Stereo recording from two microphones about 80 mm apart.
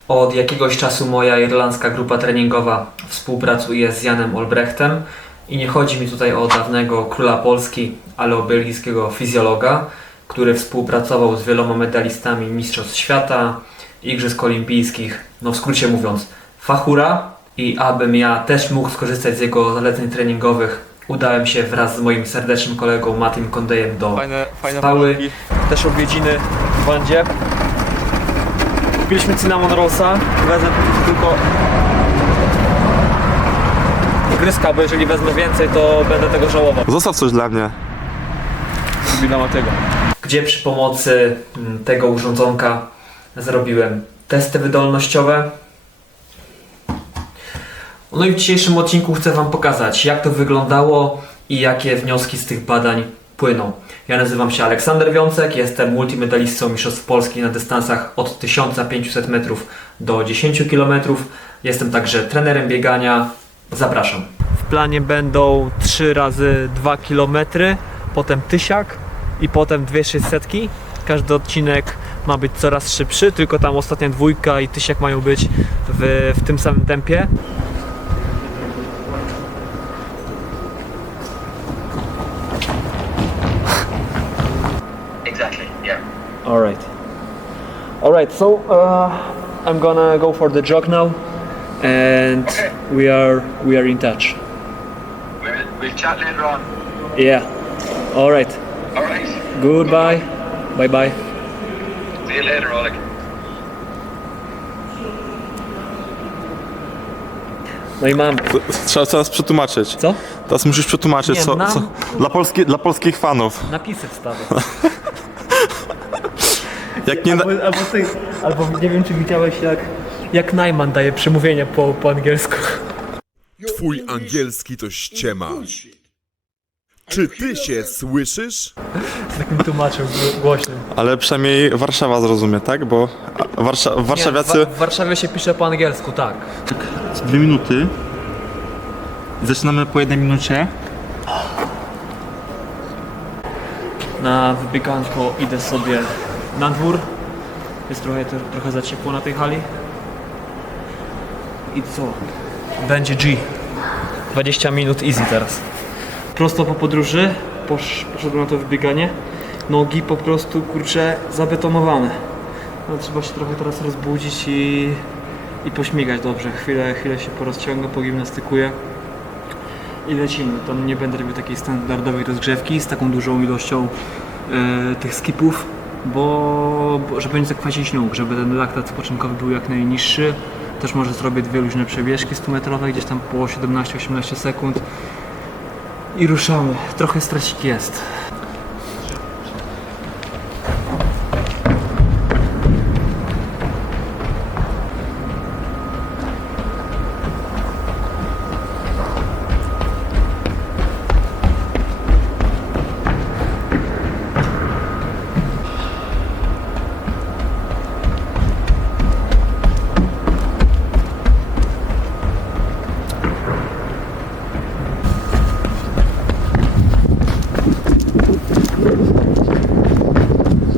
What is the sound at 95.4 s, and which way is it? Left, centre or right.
A man's voice, centre.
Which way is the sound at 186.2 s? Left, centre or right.
Centre.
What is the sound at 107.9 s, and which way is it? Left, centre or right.
Speech, centre.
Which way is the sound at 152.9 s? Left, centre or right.
Centre.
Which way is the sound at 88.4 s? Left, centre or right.
Centre.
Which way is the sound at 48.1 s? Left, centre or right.
Centre.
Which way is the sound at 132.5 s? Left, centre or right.
Centre.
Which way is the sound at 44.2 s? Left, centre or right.
Centre.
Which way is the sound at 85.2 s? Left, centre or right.
Centre.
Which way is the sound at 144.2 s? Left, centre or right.
Centre.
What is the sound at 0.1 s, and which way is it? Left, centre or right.
Speech, centre.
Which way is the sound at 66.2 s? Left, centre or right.
Centre.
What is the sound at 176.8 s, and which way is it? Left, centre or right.
Speech, centre.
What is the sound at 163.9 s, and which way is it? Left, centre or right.
Speech, centre.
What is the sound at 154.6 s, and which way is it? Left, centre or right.
Speech, centre.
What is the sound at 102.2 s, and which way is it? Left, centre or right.
Speech, centre.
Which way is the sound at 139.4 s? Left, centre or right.
Centre.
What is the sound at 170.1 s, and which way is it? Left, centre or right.
Speech, centre.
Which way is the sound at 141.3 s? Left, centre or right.
Centre.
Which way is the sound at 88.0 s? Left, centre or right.
Centre.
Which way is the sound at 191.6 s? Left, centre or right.
Centre.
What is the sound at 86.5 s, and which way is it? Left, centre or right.
Speech, centre.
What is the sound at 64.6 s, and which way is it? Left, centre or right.
Speech, centre.